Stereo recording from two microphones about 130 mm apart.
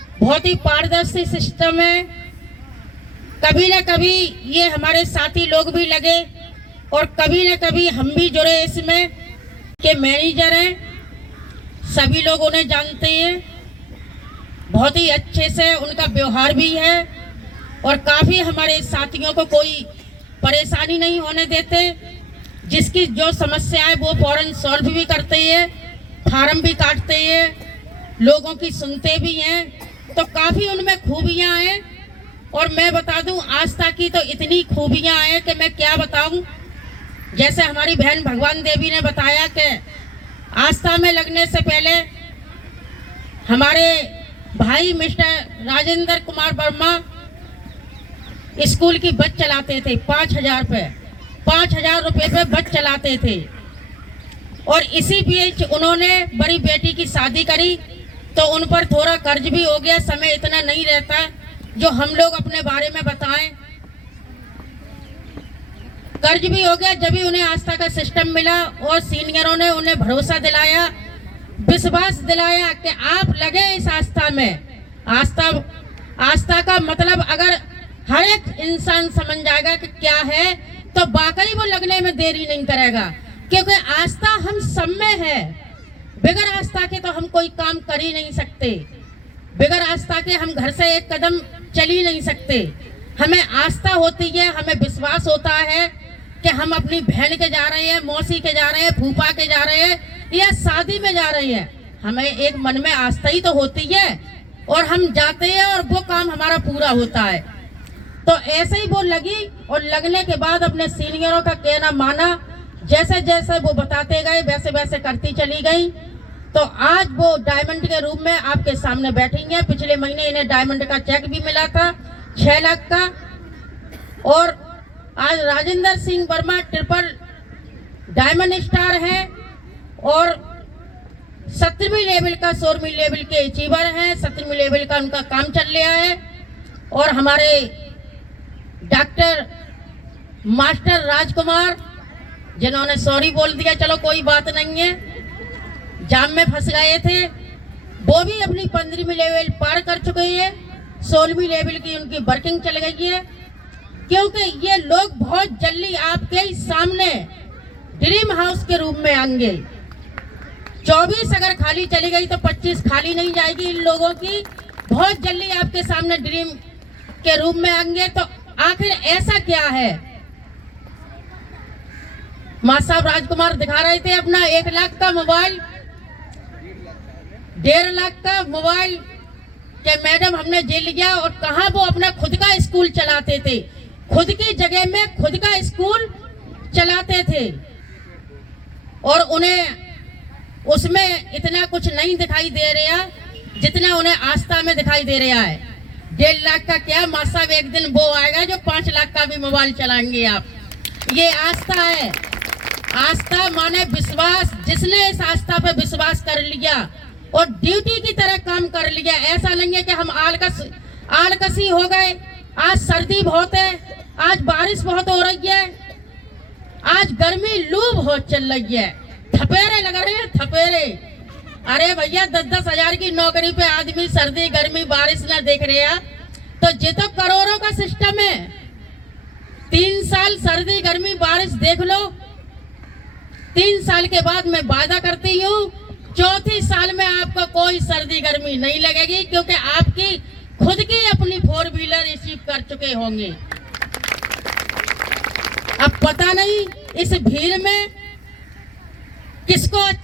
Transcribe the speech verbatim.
बहुत ही पारदर्शी सिस्टम है। कभी न कभी ये हमारे साथी लोग भी लगे और कभी न कभी हम भी जुड़े इसमें के मैनेजर हैं, सभी लोग उन्हें जानते हैं, बहुत ही अच्छे से उनका व्यवहार भी है और काफ़ी हमारे साथियों को कोई परेशानी नहीं होने देते। जिसकी जो समस्या है वो फौरन सॉल्व भी करते हैं, फार्म भी काटते हैं, लोगों की सुनते भी हैं, तो काफ़ी उनमें खूबियां हैं। और मैं बता दूं आस्था की तो इतनी खूबियां हैं कि मैं क्या बताऊं। जैसे हमारी बहन भगवान देवी ने बताया कि आस्था में लगने से पहले हमारे भाई मिस्टर राजेंद्र कुमार वर्मा स्कूल की बस चलाते थे, पाँच हजार पे पाँच हजार रुपये पे बस चलाते थे। और इसी बीच उन्होंने बड़ी बेटी की शादी करी तो उन पर थोड़ा कर्ज भी हो गया। समय इतना नहीं रहता जो हम लोग अपने बारे में बताएं। कर्ज भी हो गया, जब भी उन्हें आस्था का सिस्टम मिला और सीनियरों ने उन्हें भरोसा दिलाया, विश्वास दिलाया कि आप लगे इस आस्था में। आस्था आस्था का मतलब अगर हर एक इंसान समझ जाएगा कि क्या है तो वाकई वो लगने में देरी नहीं करेगा, क्योंकि आस्था हम सब में है। बगैर आस्था के तो हम कोई काम कर ही नहीं सकते, बगैर आस्था के हम घर से एक कदम चल ही नहीं सकते। हमें आस्था होती है, हमें विश्वास होता है कि हम अपनी बहन के जा रहे हैं, मौसी के जा रहे हैं, फूफा के जा रहे हैं या शादी में जा रहे हैं, हमें एक मन में आस्था ही तो होती है और हम जाते हैं और वो काम हमारा पूरा होता है। तो ऐसे ही वो लगी और लगने के बाद अपने सीनियरों का कहना माना, जैसे जैसे वो बताते गए वैसे वैसे करती चली गई। तो आज वो डायमंड के रूप में आपके सामने बैठेंगे। पिछले महीने इन्हें डायमंड का चेक भी मिला था छह लाख का। और आज Rajendra Singh Verma triple diamond star है और सत्रहवीं लेवल का सोलहवीं लेवल के अचीवर हैं। सत्रहवीं लेवल का उनका काम चल रहा है। और हमारे डॉक्टर मास्टर राजकुमार जिन्होंने सॉरी बोल दिया, चलो कोई बात नहीं है, जाम में फंस गए थे, वो भी अपनी पंद्रहवीं लेवल पार कर चुके हैं। सोलहवीं लेवल की उनकी वर्किंग चल गई है, क्योंकि ये लोग बहुत जल्दी आपके सामने ड्रीम हाउस के रूप में आएंगे। चौबीस अगर खाली चली गई तो पच्चीस खाली नहीं जाएगी इन लोगों की। बहुत जल्दी आपके सामने ड्रीम के रूप में आएंगे। तो आखिर ऐसा क्या है? मां साहब राजकुमार दिखा रहे थे अपना एक लाख का मोबाइल, डेढ़ लाख का मोबाइल के मैडम हमने जे लिया। और कहा वो अपना खुद का स्कूल चलाते थे, खुद की जगह में खुद का स्कूल चलाते थे और उन्हें उसमें इतना कुछ नहीं दिखाई दे रहा जितना उन्हें आस्था में दिखाई दे रहा है। डेढ़ लाख का क्या मां साहब, एक दिन वो आएगा जो पांच लाख का भी मोबाइल चलाएंगे आप। ये आस्था है। आस्था माने विश्वास। जिसने इस आस्था पे विश्वास कर लिया और ड्यूटी की तरह काम कर लिया, ऐसा नहीं है कि हम आलकस आलकसी हो गए। आज सर्दी बहुत है, आज बारिश बहुत हो रही है, आज गर्मी लू बहुत चल रही है, थपेरे लग रहे हैं थपेरे। अरे भैया दस दस हजार की नौकरी पे आदमी सर्दी गर्मी बारिश ना देख रहे, तो ये तो करोड़ों का सिस्टम है। तीन साल सर्दी गर्मी बारिश देख लो। तीन साल के बाद मैं वादा करती हूँ चौथी साल में आपको कोई सर्दी गर्मी नहीं लगेगी, क्योंकि आपकी खुद की अपनी फोर व्हीलर रिसीव कर चुके होंगे। अब पता नहीं इस भीड़ में किसको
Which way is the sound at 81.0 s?
55° left (ahead or behind).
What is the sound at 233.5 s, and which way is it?
Speech, 50° left (ahead or behind).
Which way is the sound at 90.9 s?
55° left (ahead or behind).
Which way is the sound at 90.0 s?
55° left (ahead or behind).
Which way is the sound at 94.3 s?
55° left (ahead or behind).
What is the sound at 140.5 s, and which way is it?
Speech, 55° left (ahead or behind).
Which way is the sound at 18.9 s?
50° left (ahead or behind).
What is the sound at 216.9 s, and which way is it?
A woman's voice, 50° left (ahead or behind).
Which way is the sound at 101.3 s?
50° left (ahead or behind).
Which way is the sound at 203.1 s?
50° left (ahead or behind).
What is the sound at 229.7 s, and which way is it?
A woman's voice, 50° left (ahead or behind).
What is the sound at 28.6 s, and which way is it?
Speech, 55° left (ahead or behind).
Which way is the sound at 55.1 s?
50° left (ahead or behind).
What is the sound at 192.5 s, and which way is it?
Speech, 50° left (ahead or behind).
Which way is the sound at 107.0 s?
55° left (ahead or behind).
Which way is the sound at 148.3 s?
55° left (ahead or behind).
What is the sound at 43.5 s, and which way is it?
Speech, 55° left (ahead or behind).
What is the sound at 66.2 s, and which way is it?
Speech, 55° left (ahead or behind).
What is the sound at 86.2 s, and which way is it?
A woman's voice, 60° left (ahead or behind).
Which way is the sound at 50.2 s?
50° left (ahead or behind).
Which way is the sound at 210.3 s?
55° left (ahead or behind).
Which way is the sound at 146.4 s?
55° left (ahead or behind).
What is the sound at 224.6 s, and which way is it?
A woman's voice, 55° left (ahead or behind).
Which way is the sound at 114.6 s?
55° left (ahead or behind).